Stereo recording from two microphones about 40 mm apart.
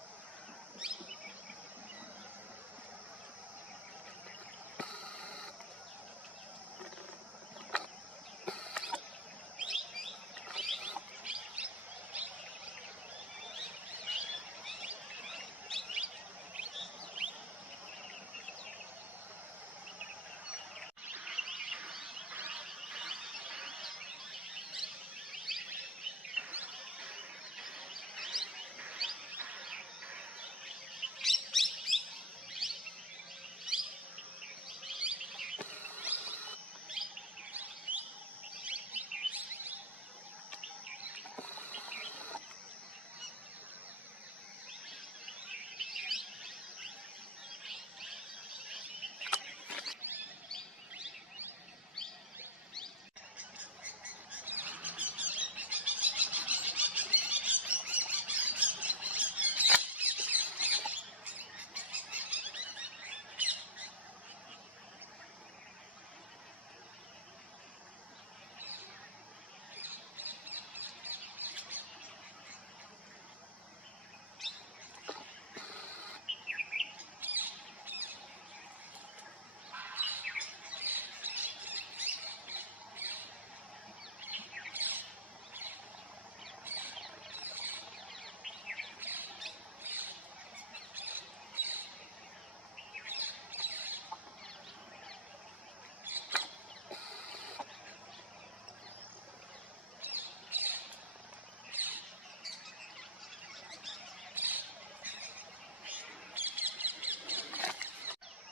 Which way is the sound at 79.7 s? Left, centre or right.
Right.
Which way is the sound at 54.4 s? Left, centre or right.
Right.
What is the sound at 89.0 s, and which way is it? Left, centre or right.
Squawk, right.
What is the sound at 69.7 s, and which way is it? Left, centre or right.
Squawk, right.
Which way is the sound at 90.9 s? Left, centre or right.
Right.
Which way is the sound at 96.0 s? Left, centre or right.
Right.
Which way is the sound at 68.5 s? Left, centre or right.
Right.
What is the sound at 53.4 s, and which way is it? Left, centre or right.
Squawk, right.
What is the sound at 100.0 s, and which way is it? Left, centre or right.
Squawk, right.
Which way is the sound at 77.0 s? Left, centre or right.
Right.